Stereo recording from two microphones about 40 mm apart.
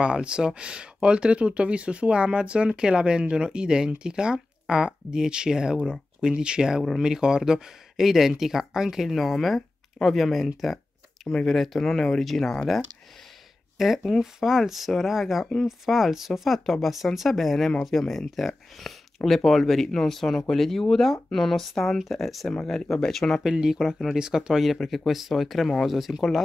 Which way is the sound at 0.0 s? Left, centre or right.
Right.